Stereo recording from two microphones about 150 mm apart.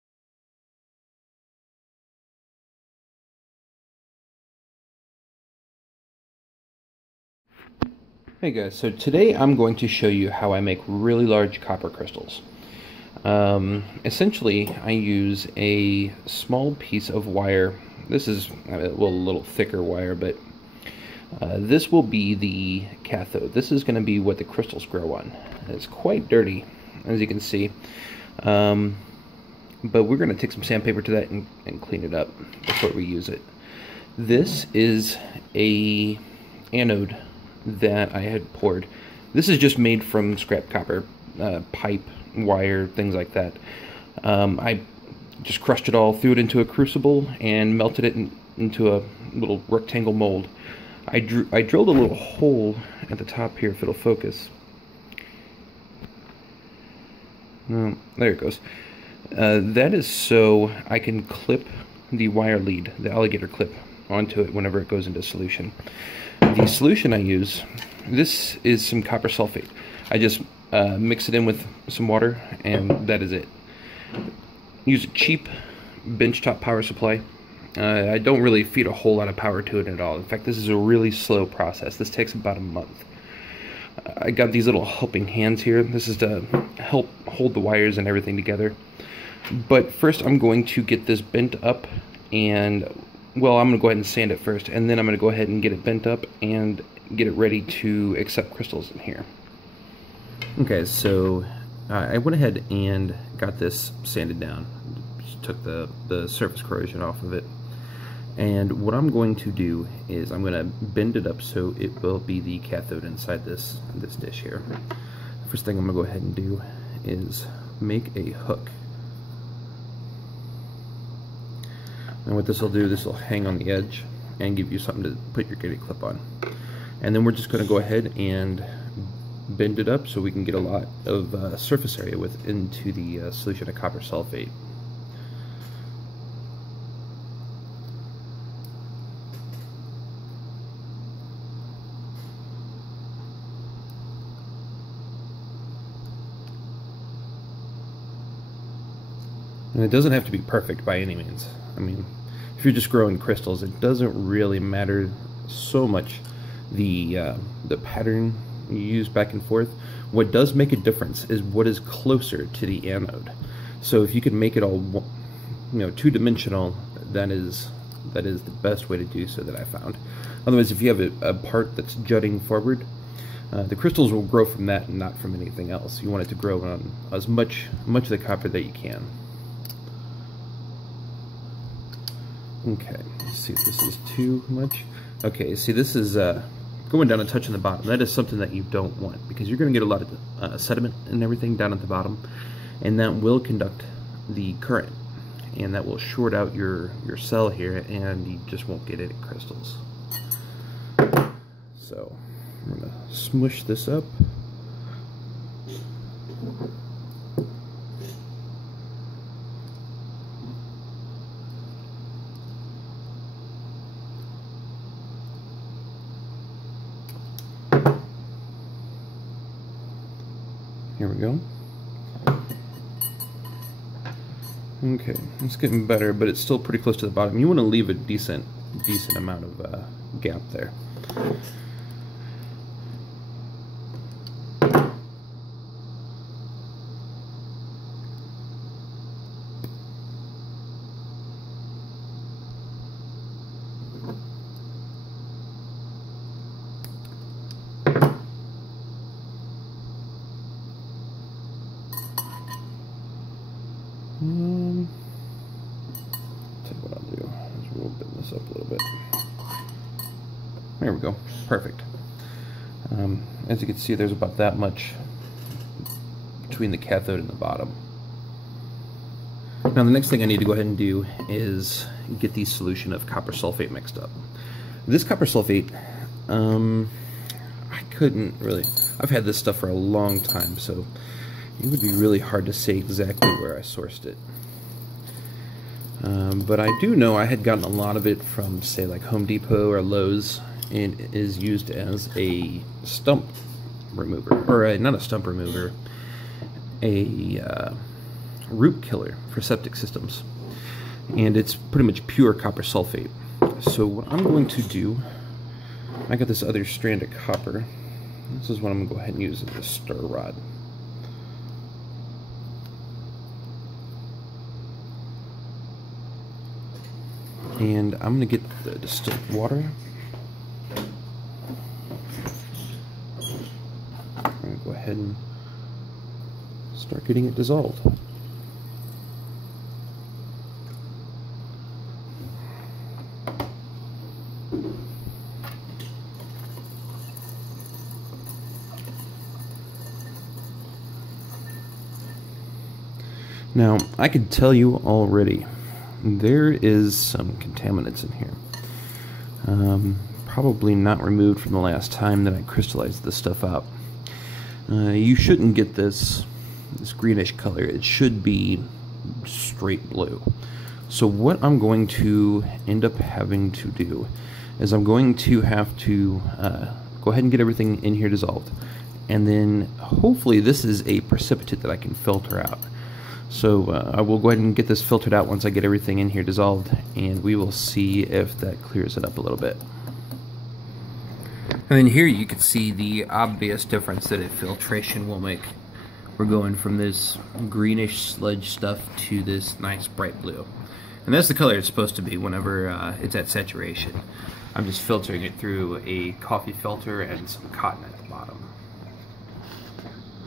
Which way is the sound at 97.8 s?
Centre (ahead or behind).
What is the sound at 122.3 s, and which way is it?
Speech, 10° left (ahead or behind).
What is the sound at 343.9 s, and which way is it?
Speech, centre (ahead or behind).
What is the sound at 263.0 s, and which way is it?
Speech, 10° left (ahead or behind).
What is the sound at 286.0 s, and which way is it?
Speech, 5° right (ahead or behind).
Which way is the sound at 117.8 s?
10° left (ahead or behind).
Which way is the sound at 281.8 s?
Centre (ahead or behind).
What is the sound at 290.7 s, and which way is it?
Speech, 5° left (ahead or behind).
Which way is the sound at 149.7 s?
5° left (ahead or behind).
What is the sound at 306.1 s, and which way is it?
Speech, 5° left (ahead or behind).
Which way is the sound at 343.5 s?
10° right (ahead or behind).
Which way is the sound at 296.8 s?
5° left (ahead or behind).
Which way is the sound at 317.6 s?
Centre (ahead or behind).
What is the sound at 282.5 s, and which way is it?
Speech, 5° right (ahead or behind).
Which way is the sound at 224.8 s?
5° left (ahead or behind).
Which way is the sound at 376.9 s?
Centre (ahead or behind).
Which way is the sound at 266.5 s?
5° left (ahead or behind).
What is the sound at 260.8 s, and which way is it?
Speech, 5° left (ahead or behind).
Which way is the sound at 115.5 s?
10° left (ahead or behind).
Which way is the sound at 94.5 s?
5° left (ahead or behind).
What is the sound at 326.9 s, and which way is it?
Speech, 25° right (ahead or behind).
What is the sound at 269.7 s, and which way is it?
Speech, 10° left (ahead or behind).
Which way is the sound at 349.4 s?
15° left (ahead or behind).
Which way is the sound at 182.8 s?
15° left (ahead or behind).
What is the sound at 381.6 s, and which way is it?
Speech, centre (ahead or behind).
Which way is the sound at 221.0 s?
10° left (ahead or behind).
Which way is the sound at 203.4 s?
15° left (ahead or behind).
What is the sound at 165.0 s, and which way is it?
Speech, centre (ahead or behind).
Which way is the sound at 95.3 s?
15° right (ahead or behind).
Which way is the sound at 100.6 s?
10° left (ahead or behind).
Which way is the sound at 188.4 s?
5° left (ahead or behind).